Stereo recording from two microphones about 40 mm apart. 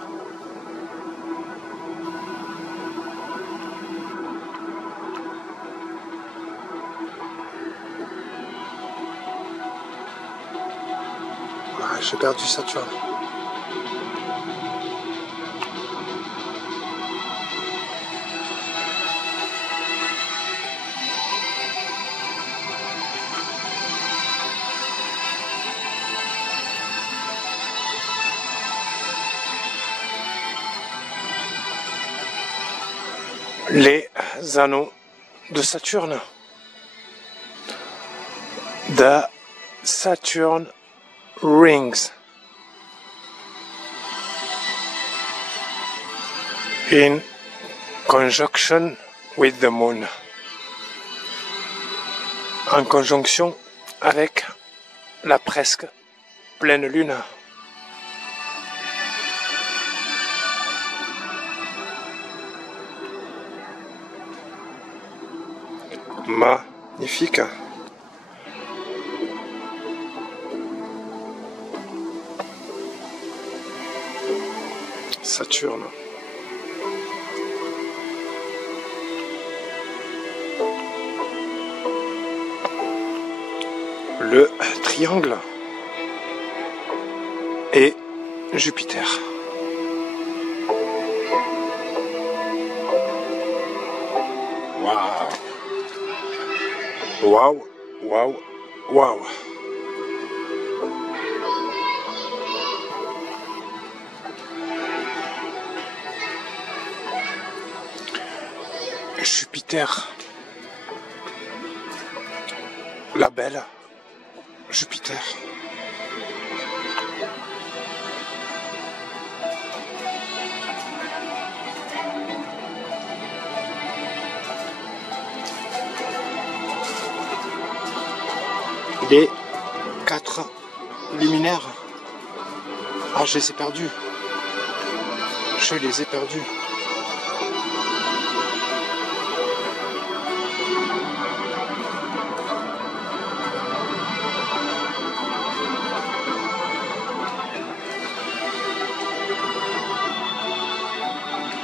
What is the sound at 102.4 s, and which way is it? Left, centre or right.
Music, right.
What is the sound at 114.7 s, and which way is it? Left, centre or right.
Speech, centre.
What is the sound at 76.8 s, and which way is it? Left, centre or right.
Music, left.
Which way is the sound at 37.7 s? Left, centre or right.
Left.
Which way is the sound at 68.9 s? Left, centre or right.
Left.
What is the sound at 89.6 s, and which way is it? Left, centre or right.
Music, left.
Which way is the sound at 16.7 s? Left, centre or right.
Left.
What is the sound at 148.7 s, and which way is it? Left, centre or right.
Music, left.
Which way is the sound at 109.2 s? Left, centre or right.
Centre.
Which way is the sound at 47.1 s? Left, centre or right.
Left.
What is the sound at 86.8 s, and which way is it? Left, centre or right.
Music, left.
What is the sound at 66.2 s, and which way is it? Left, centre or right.
Speech, centre.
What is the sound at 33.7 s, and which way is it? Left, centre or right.
Speech, centre.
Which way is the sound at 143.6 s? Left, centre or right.
Centre.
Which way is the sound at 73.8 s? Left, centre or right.
Centre.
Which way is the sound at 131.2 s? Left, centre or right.
Centre.